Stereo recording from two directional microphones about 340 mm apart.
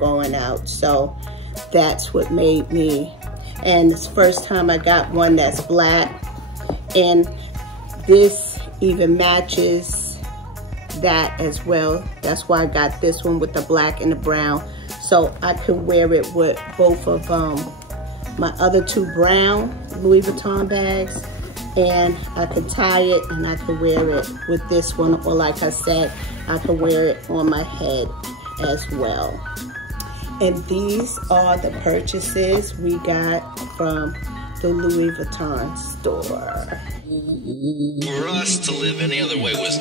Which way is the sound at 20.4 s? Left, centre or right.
Centre.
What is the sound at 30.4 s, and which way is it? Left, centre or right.
Speech, centre.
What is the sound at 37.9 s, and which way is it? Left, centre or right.
Speech, centre.